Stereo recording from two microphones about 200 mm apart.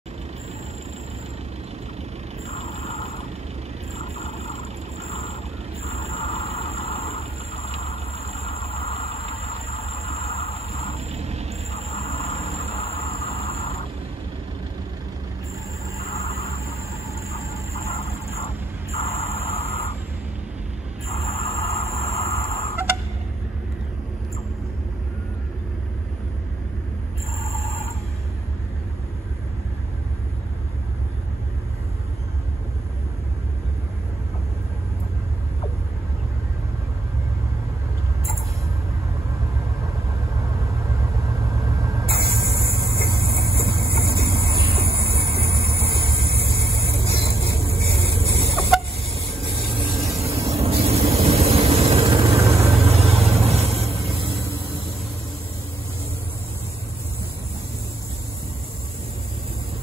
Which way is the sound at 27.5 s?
30° left (ahead or behind).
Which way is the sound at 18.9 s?
30° left (ahead or behind).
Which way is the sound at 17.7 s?
30° left (ahead or behind).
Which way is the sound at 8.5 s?
30° left (ahead or behind).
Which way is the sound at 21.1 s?
30° left (ahead or behind).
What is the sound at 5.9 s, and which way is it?
Vehicle, 30° left (ahead or behind).